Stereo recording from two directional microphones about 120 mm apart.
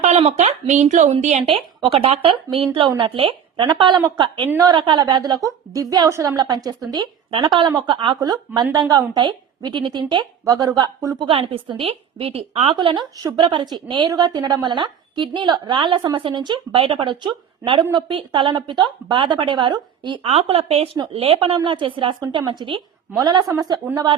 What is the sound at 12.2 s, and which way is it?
A woman's voice, 50° right (ahead or behind).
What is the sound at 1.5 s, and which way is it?
A woman's voice, 50° right (ahead or behind).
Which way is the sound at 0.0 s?
60° right (ahead or behind).